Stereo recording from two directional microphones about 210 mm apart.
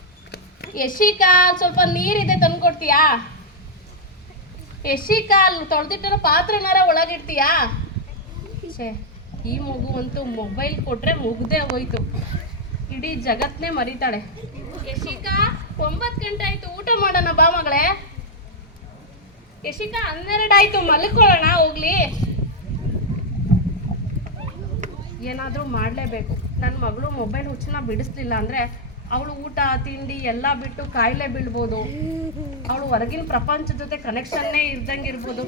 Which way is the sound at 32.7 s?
50° left (ahead or behind).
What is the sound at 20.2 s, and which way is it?
A woman's voice, 45° left (ahead or behind).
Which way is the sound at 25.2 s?
45° left (ahead or behind).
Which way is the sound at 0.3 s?
45° left (ahead or behind).